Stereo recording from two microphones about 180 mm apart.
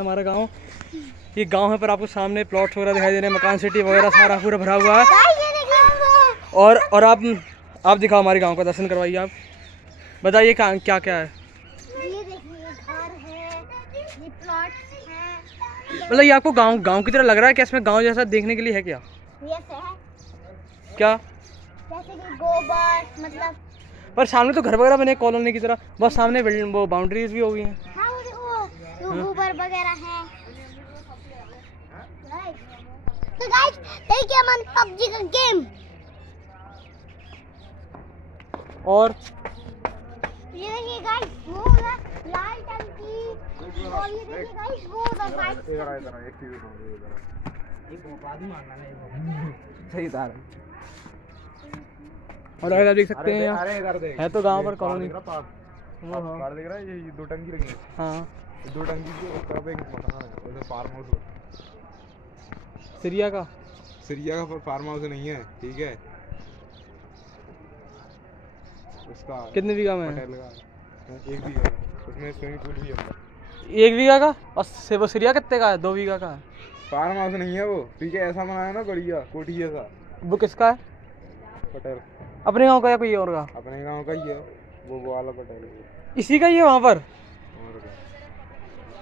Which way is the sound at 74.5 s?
10° right (ahead or behind).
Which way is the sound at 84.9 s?
35° left (ahead or behind).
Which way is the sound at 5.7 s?
65° left (ahead or behind).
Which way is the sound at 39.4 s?
60° left (ahead or behind).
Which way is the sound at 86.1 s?
5° right (ahead or behind).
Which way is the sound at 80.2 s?
20° right (ahead or behind).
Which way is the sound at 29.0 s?
45° left (ahead or behind).